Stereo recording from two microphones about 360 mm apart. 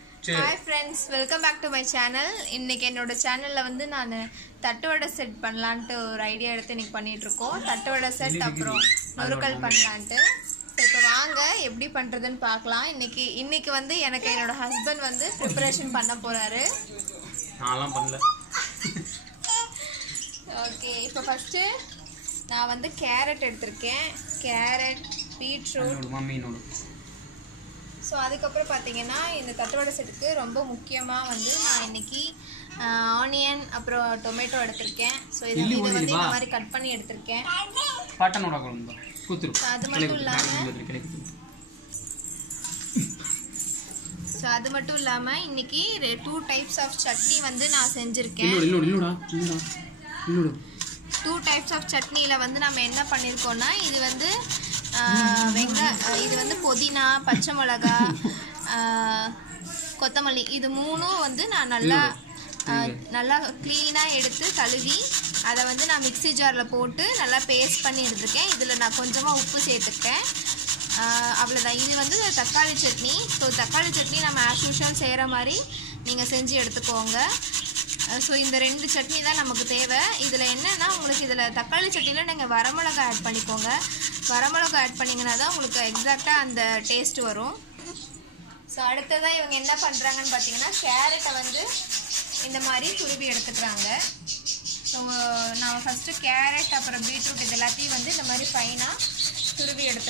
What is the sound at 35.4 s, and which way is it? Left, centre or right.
A woman's voice, centre.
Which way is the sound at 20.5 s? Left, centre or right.
Centre.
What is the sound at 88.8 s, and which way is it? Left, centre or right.
A woman's voice, centre.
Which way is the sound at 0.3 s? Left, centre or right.
Centre.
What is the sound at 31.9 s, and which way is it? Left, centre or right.
A woman's voice, centre.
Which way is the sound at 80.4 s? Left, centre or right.
Right.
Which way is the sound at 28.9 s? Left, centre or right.
Centre.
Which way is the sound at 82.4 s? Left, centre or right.
Right.